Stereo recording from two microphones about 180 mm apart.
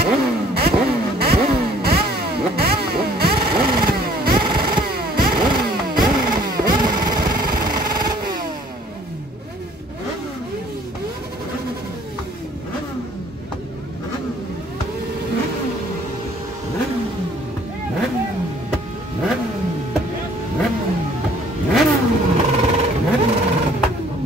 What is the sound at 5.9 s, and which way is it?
Music, 55° right (ahead or behind).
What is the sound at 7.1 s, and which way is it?
Engine, 55° right (ahead or behind).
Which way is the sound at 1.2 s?
60° right (ahead or behind).